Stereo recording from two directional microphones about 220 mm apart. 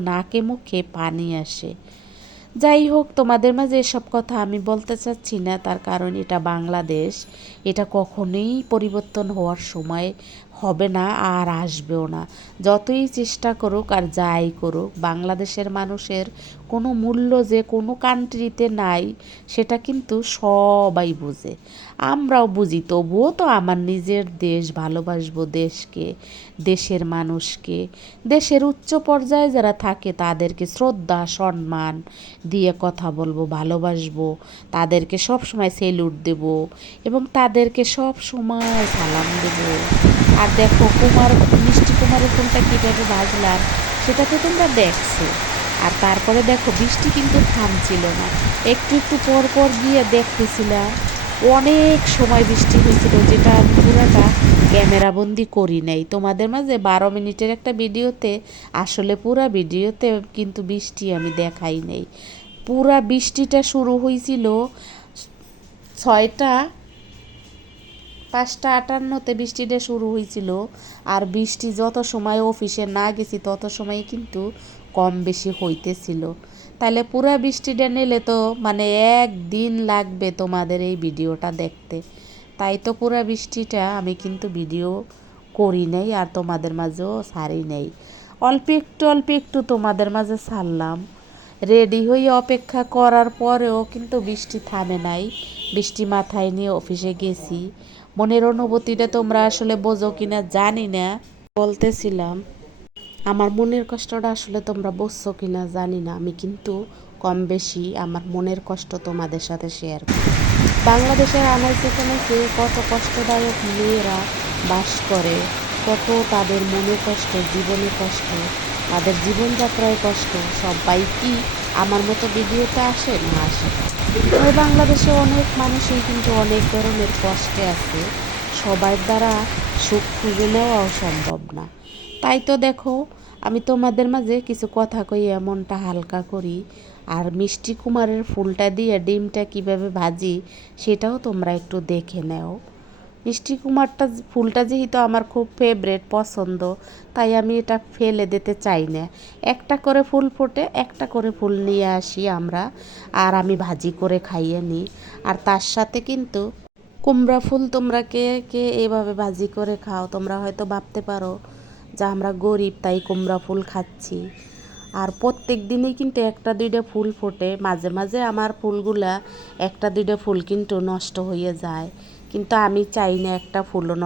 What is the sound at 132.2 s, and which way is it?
A woman's voice, 20° right (ahead or behind).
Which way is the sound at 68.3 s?
15° right (ahead or behind).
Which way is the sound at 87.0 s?
10° right (ahead or behind).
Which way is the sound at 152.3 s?
15° right (ahead or behind).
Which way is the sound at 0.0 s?
20° right (ahead or behind).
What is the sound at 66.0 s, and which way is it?
A woman's voice, 15° right (ahead or behind).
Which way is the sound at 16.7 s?
5° right (ahead or behind).